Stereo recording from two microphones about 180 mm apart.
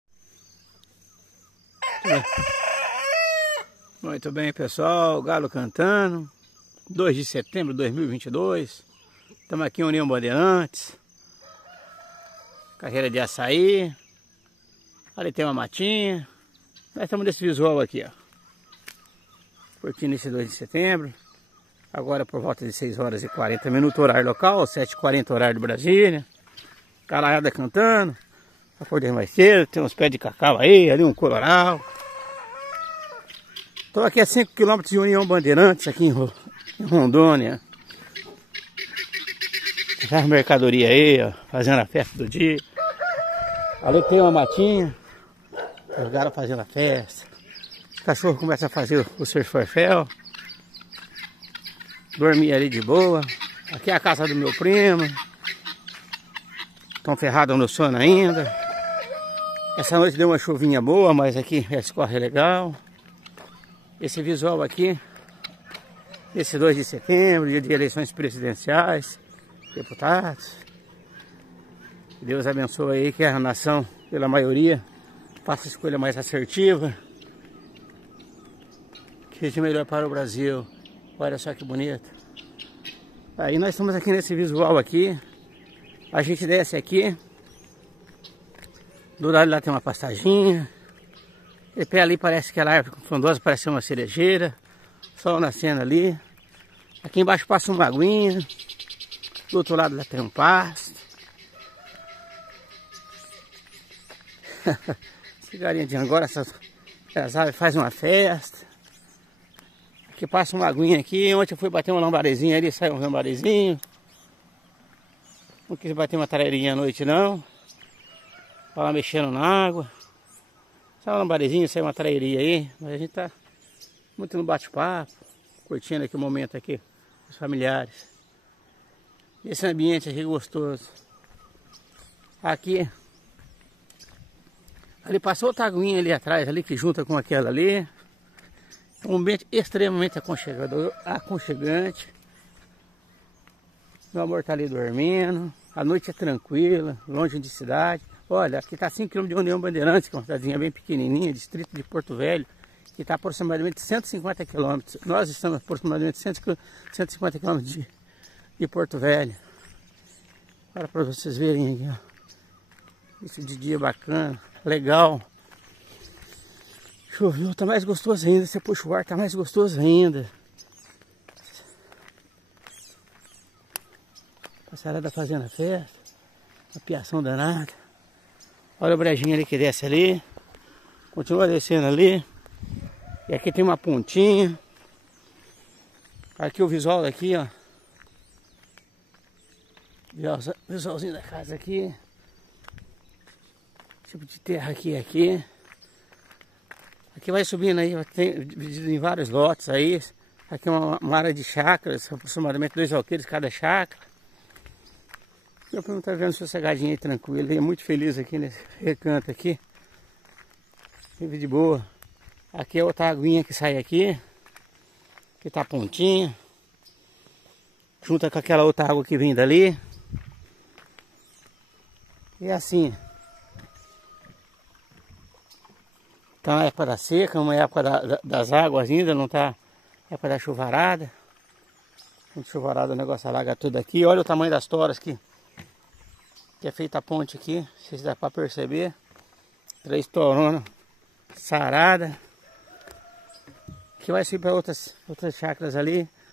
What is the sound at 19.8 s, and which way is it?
Speech, 10° right (ahead or behind).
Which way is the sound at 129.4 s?
5° right (ahead or behind).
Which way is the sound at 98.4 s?
35° right (ahead or behind).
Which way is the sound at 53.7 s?
5° right (ahead or behind).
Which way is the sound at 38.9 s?
55° right (ahead or behind).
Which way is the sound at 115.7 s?
10° right (ahead or behind).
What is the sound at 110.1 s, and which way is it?
Speech, 10° right (ahead or behind).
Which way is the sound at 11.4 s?
30° right (ahead or behind).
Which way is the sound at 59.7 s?
15° right (ahead or behind).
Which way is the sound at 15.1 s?
Centre (ahead or behind).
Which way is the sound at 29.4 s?
5° right (ahead or behind).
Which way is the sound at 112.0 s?
10° right (ahead or behind).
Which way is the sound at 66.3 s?
5° right (ahead or behind).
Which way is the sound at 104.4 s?
15° right (ahead or behind).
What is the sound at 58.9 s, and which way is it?
Music, 50° left (ahead or behind).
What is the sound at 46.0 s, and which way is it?
Speech, 20° right (ahead or behind).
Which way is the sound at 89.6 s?
10° right (ahead or behind).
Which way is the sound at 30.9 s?
20° left (ahead or behind).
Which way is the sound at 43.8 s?
25° left (ahead or behind).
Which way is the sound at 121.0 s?
5° right (ahead or behind).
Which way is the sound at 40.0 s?
10° right (ahead or behind).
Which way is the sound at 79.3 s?
Centre (ahead or behind).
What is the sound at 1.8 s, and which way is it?
Chicken, 50° right (ahead or behind).